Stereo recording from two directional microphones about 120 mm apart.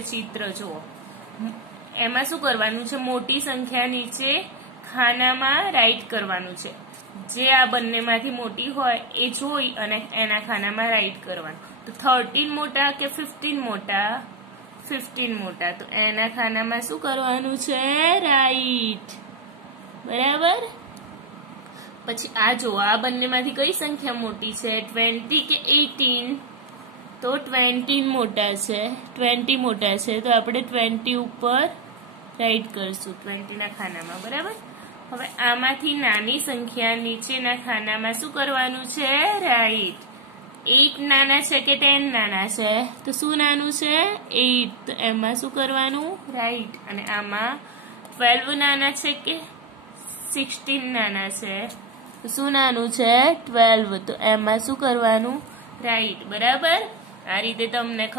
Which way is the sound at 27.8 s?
50° right (ahead or behind).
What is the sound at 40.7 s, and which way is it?
A woman's voice, 20° right (ahead or behind).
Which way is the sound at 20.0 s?
60° right (ahead or behind).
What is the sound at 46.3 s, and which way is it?
A woman's voice, 25° right (ahead or behind).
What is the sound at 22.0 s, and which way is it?
A woman's voice, 25° right (ahead or behind).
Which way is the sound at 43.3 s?
90° right.